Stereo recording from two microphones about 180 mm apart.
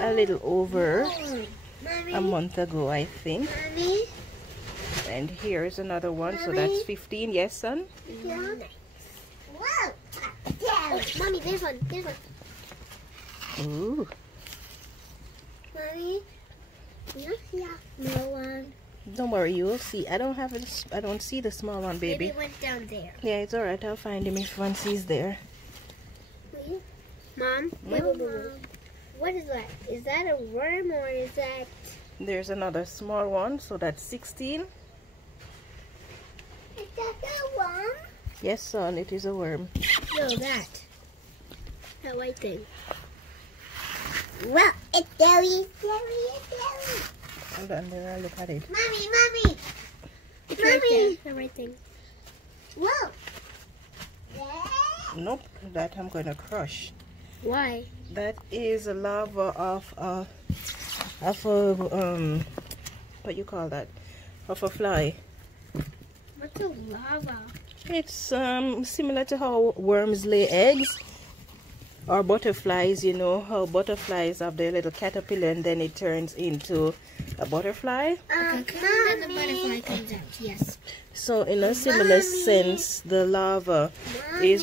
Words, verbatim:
a little over Mommy. a month ago, I think. Mommy? And here is another one, Mommy? so that's fifteen. Yes, son? Yeah. Nice. Whoa. Oh, Mommy, there's one. There's one. Ooh. Mommy? Yeah, yeah. No one. Don't worry, you will see. I don't have it. I don't see the small one, baby. Maybe it went down there. Yeah, it's all right. I'll find him if once he's there. Wait. Mom? Wait, wait, wait, wait. What is that? Is that a worm or is that... There's another small one, so that's sixteen. Is that a worm? Yes, son, it is a worm. No, that. That white thing. Well, it's Derry, it's Derry, it's Derry. Hold on, then I'll look at it. Mommy, Mommy! It's Mommy. Right there, the right thing. Whoa! Yeah. Nope, that I'm going to crush. Why? That is a larva of a, of a, um, what you call that? Of a fly. What's a larva? It's um similar to how worms lay eggs. Or butterflies, you know, how butterflies have their little caterpillar and then it turns into a butterfly. Um, okay. Then the butterfly comes out, yes. So in a similar Mommy. sense, the larva Mommy. is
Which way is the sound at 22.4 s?
60° left (ahead or behind).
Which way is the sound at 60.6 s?
15° left (ahead or behind).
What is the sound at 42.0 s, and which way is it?
Speech, 75° left (ahead or behind).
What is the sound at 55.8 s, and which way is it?
Speech, 5° right (ahead or behind).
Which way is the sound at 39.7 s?
40° left (ahead or behind).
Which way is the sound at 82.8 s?
30° left (ahead or behind).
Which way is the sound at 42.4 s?
75° left (ahead or behind).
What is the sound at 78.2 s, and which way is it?
A child's voice, 70° left (ahead or behind).